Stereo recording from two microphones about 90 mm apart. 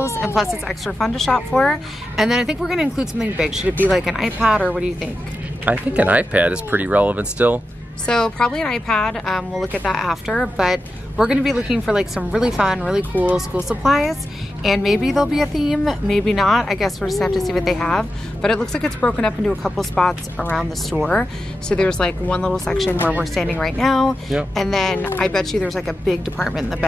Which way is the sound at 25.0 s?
15° left (ahead or behind).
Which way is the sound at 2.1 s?
5° right (ahead or behind).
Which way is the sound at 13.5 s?
5° right (ahead or behind).